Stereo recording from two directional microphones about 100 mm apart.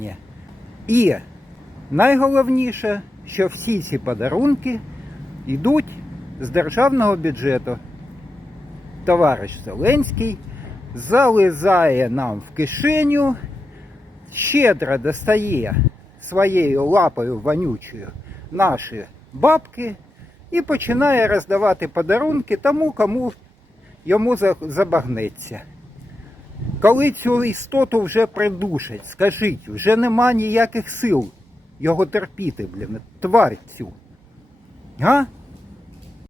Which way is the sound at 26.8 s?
20° right (ahead or behind).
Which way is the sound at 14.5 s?
20° right (ahead or behind).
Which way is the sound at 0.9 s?
25° right (ahead or behind).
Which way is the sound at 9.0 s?
20° right (ahead or behind).